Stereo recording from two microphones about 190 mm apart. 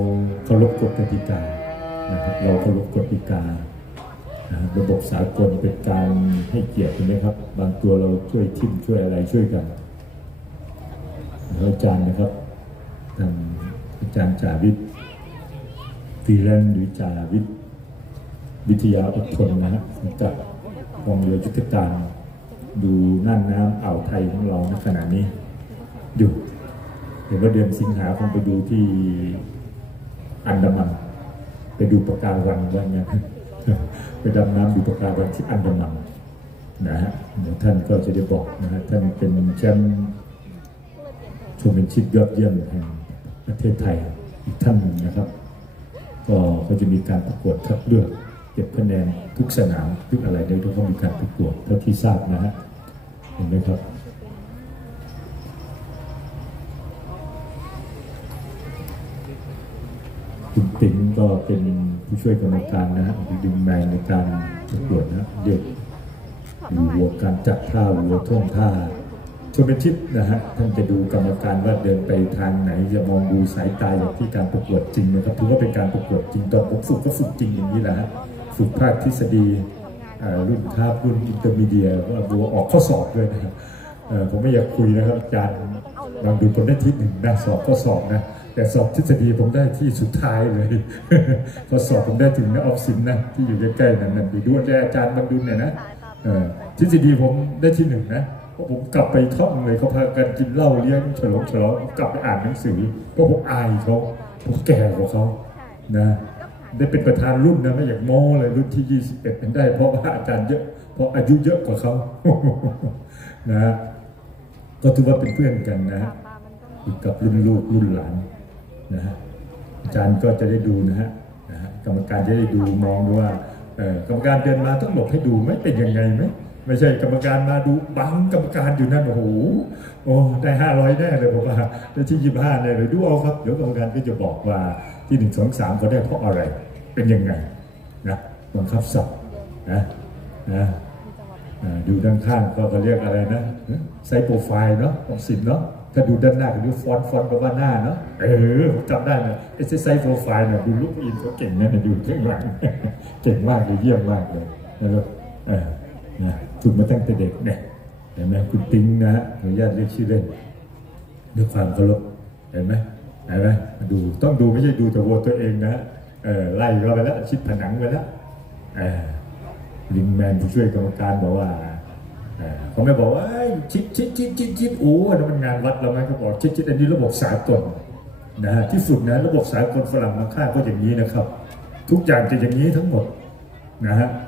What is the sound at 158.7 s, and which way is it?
A man's voice, 55° left (ahead or behind).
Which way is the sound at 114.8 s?
60° left (ahead or behind).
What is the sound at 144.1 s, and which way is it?
A man's voice, 55° left (ahead or behind).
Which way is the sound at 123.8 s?
60° left (ahead or behind).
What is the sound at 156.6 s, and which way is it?
Speech, 35° left (ahead or behind).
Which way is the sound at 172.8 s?
60° left (ahead or behind).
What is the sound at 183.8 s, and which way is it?
A woman's voice, 60° left (ahead or behind).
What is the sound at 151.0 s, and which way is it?
Speech, 35° left (ahead or behind).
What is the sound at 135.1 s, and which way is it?
Speech, 50° left (ahead or behind).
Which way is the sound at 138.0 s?
50° left (ahead or behind).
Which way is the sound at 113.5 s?
60° left (ahead or behind).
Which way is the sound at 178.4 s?
65° left (ahead or behind).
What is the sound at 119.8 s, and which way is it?
A man's voice, 60° left (ahead or behind).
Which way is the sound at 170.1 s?
50° left (ahead or behind).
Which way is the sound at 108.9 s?
60° left (ahead or behind).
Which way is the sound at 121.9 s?
60° left (ahead or behind).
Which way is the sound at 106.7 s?
60° left (ahead or behind).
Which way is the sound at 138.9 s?
55° left (ahead or behind).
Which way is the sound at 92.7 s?
60° left (ahead or behind).